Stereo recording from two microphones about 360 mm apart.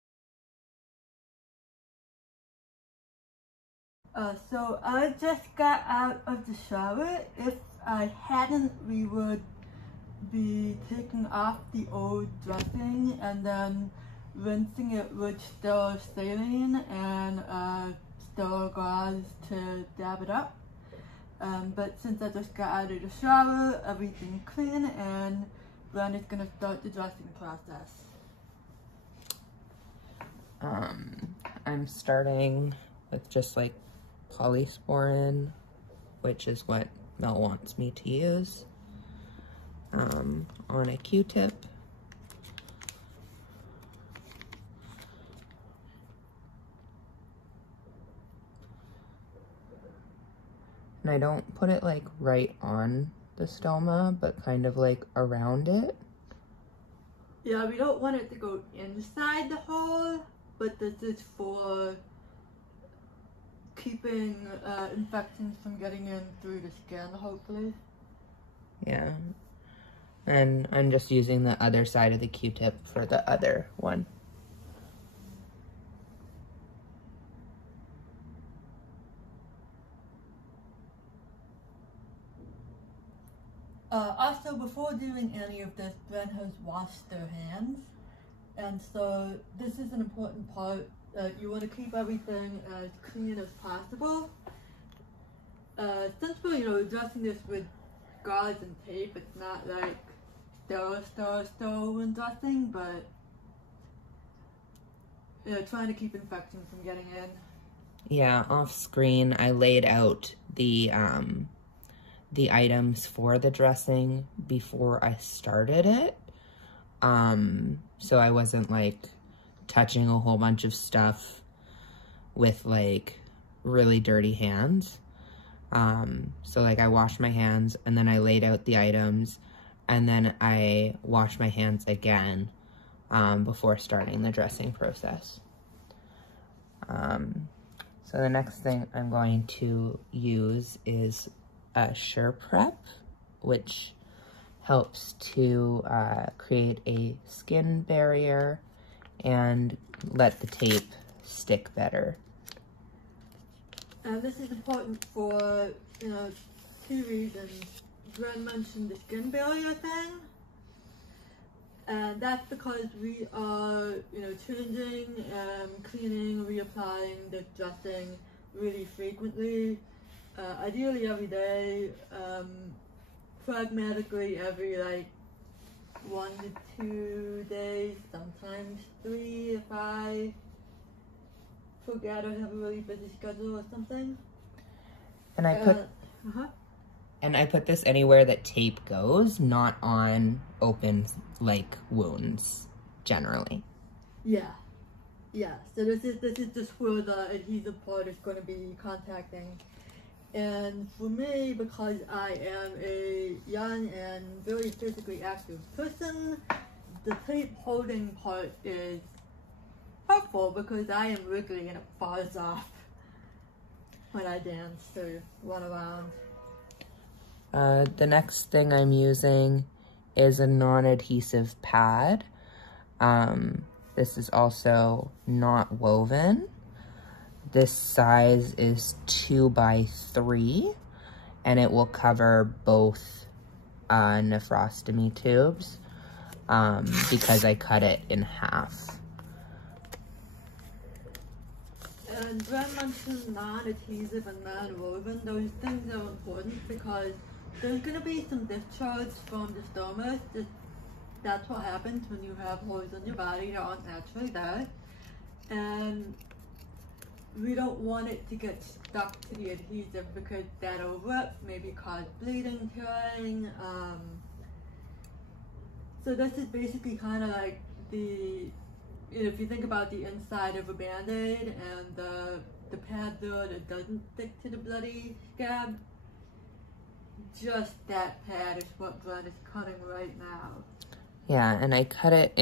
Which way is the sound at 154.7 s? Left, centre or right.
Centre.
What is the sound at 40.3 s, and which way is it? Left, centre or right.
Speech, centre.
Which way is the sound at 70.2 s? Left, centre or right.
Centre.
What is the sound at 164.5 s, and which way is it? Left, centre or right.
Speech, left.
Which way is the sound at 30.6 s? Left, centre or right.
Centre.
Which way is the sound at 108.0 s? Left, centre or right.
Centre.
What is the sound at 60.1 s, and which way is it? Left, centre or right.
Speech, centre.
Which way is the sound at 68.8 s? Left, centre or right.
Centre.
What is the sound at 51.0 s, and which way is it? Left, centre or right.
Speech, centre.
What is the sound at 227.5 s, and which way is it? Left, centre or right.
Speech, centre.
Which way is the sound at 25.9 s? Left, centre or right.
Centre.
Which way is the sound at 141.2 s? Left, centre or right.
Centre.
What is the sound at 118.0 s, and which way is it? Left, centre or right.
Speech, centre.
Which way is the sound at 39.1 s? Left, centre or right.
Centre.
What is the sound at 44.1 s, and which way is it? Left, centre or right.
Typing, centre.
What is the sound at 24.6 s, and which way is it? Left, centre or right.
Speech, centre.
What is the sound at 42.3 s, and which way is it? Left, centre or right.
Typing, centre.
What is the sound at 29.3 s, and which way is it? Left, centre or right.
Scissors, centre.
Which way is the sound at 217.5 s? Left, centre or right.
Centre.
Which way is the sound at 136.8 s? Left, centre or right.
Centre.